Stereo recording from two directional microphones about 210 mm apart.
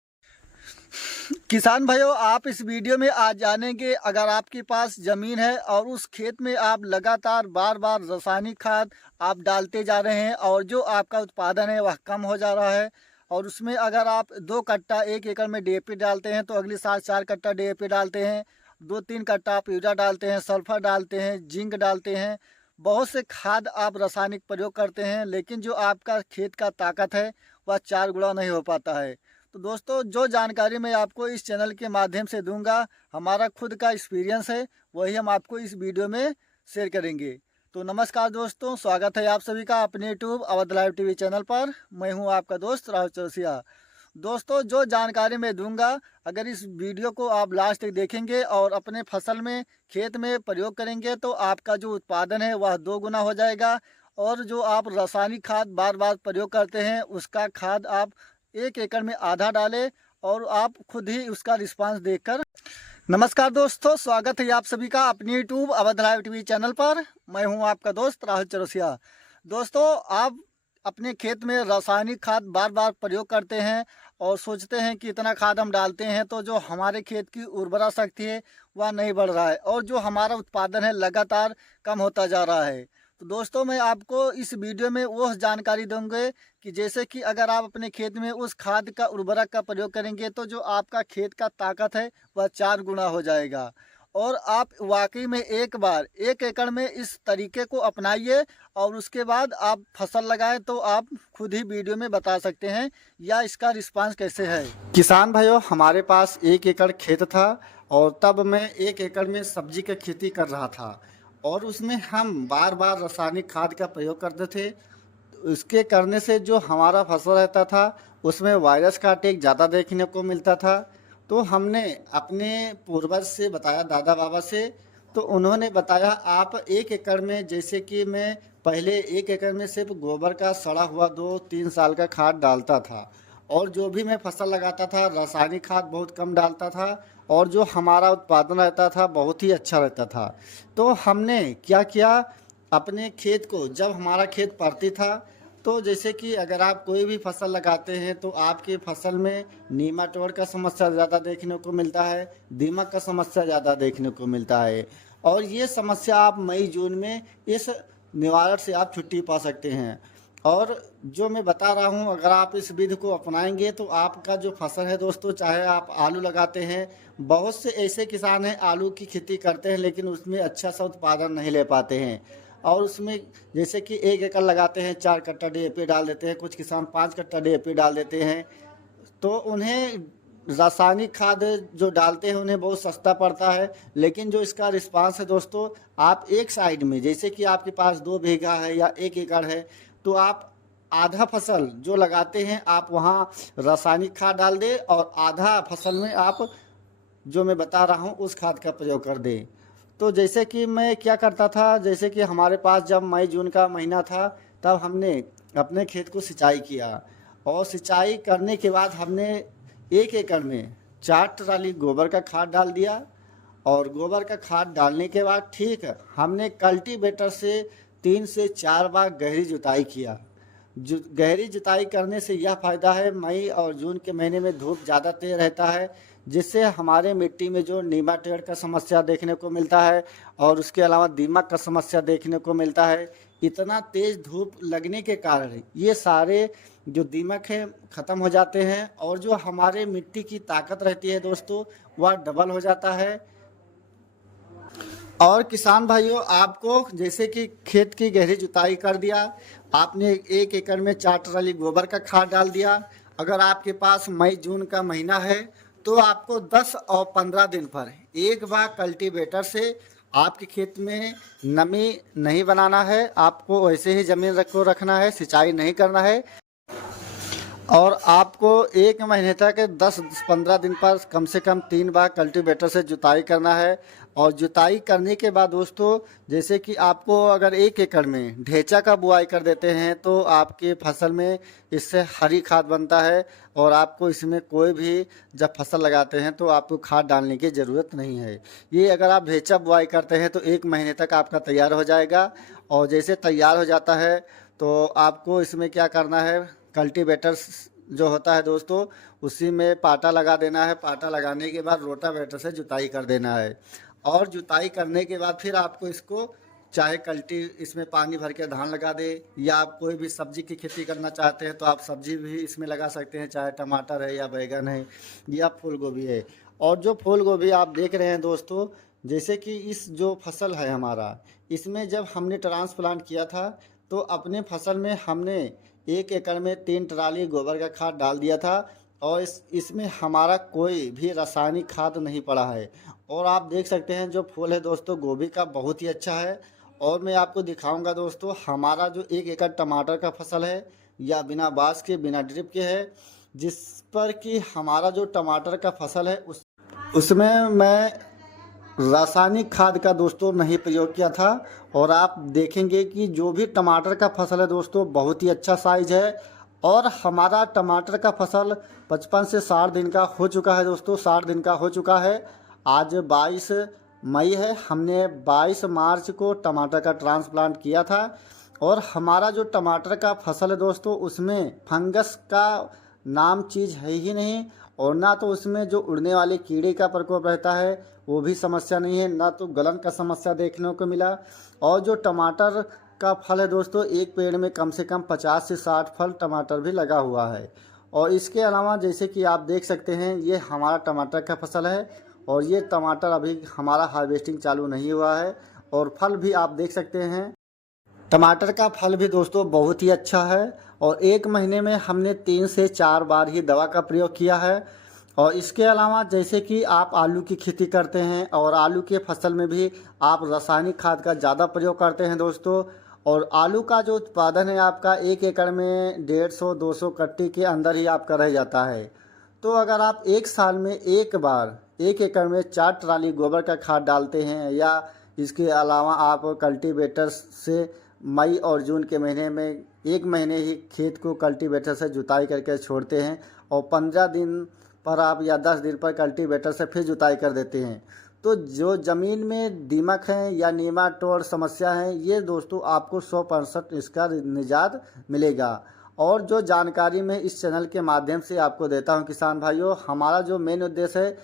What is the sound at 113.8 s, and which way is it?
Speech, centre (ahead or behind).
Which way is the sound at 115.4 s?
40° left (ahead or behind).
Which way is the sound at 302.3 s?
Centre (ahead or behind).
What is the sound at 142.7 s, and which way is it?
Speech, 40° left (ahead or behind).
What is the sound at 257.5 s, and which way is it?
Speech, centre (ahead or behind).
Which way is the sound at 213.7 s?
35° left (ahead or behind).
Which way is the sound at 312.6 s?
5° left (ahead or behind).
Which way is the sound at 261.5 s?
50° left (ahead or behind).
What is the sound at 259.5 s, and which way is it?
Speech, 50° left (ahead or behind).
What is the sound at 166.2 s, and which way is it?
Speech, 40° left (ahead or behind).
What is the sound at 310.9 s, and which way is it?
Speech, 50° left (ahead or behind).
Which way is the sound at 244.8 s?
25° left (ahead or behind).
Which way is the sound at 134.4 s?
40° left (ahead or behind).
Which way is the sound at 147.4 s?
40° left (ahead or behind).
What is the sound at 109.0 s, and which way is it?
Speech, centre (ahead or behind).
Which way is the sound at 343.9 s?
30° left (ahead or behind).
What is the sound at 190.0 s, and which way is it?
Speech, 40° left (ahead or behind).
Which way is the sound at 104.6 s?
50° left (ahead or behind).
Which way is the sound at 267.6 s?
45° left (ahead or behind).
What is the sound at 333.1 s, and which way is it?
Speech, 30° left (ahead or behind).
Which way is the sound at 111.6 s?
40° left (ahead or behind).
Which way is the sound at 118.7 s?
40° left (ahead or behind).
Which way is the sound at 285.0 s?
50° left (ahead or behind).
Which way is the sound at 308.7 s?
50° left (ahead or behind).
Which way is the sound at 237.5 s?
40° left (ahead or behind).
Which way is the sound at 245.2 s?
35° left (ahead or behind).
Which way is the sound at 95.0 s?
5° left (ahead or behind).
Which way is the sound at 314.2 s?
50° left (ahead or behind).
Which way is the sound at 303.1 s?
50° left (ahead or behind).